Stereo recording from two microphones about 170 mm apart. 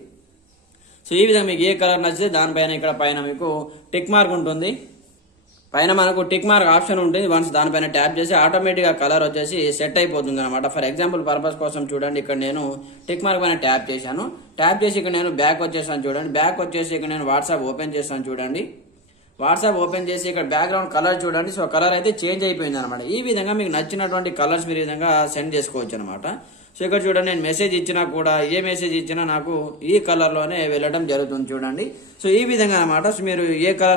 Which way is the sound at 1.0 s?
40° left (ahead or behind).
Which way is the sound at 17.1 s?
35° left (ahead or behind).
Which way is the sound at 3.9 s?
40° left (ahead or behind).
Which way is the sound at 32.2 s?
40° left (ahead or behind).